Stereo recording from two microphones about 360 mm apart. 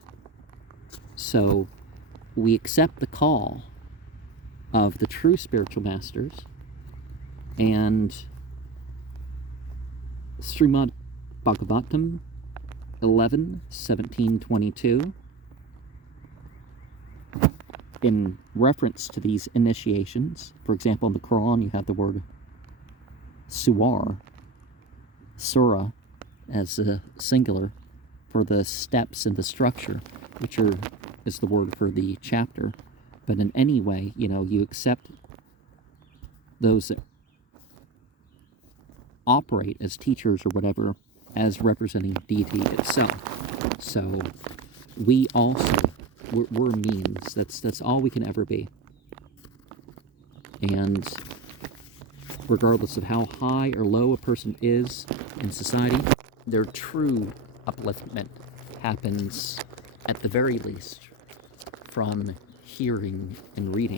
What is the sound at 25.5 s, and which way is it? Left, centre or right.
Speech, centre.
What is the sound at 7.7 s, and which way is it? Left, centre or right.
Speech, left.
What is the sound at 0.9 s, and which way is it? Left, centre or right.
Speech, left.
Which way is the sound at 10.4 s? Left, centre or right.
Left.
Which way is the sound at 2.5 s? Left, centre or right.
Left.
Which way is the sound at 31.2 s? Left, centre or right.
Left.